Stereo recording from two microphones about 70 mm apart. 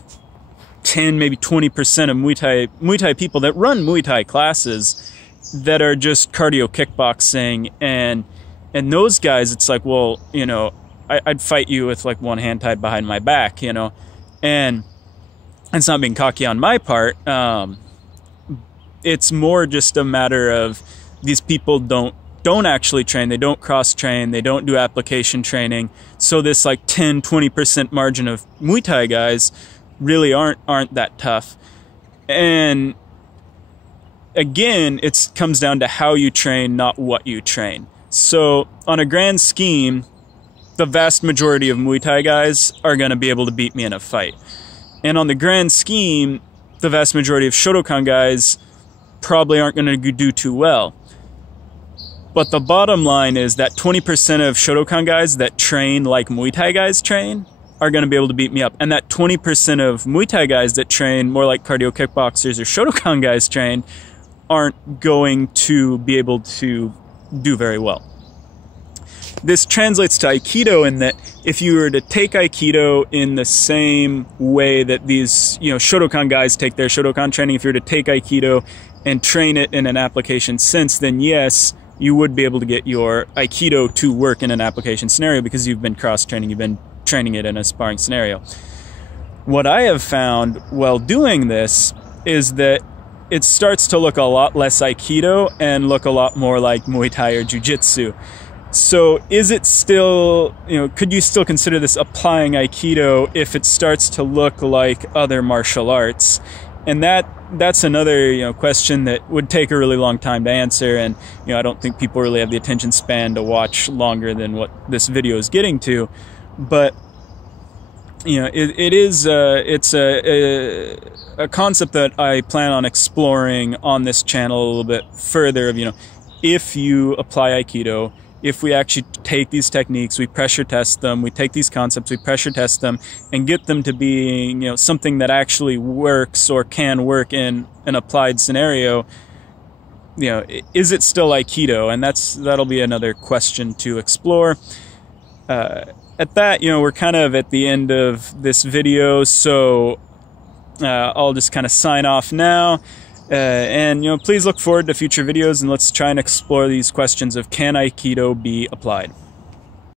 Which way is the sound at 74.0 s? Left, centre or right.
Left.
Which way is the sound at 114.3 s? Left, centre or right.
Left.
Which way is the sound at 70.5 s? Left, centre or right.
Left.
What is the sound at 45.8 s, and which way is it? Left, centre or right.
Speech, centre.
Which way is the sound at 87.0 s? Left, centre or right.
Left.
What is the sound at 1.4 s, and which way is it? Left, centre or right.
Speech, centre.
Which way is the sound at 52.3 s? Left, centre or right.
Centre.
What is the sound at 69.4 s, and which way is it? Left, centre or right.
Speech, centre.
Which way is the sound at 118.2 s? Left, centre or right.
Left.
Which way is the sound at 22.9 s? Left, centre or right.
Centre.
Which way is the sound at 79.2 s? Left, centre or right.
Left.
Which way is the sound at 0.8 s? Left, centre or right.
Left.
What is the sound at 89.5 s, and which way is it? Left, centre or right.
Speech, left.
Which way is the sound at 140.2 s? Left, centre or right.
Left.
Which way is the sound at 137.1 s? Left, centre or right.
Left.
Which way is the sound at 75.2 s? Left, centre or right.
Centre.